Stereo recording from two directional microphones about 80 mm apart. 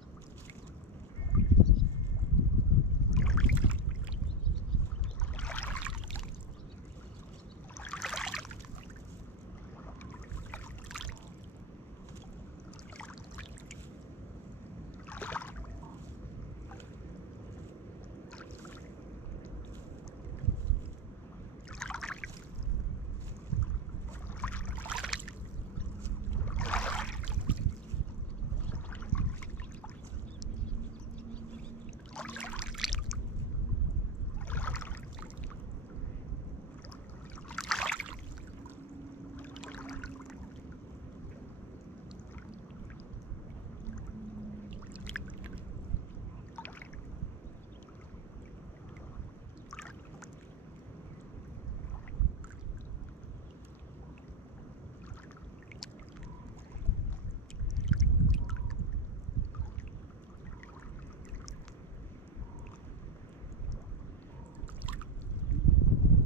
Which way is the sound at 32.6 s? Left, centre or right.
Centre.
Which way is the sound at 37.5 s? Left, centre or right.
Centre.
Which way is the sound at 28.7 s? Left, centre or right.
Centre.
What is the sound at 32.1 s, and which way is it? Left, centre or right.
Trickle, centre.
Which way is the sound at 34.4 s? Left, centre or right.
Centre.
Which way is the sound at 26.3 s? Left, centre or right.
Centre.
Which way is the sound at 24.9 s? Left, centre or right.
Centre.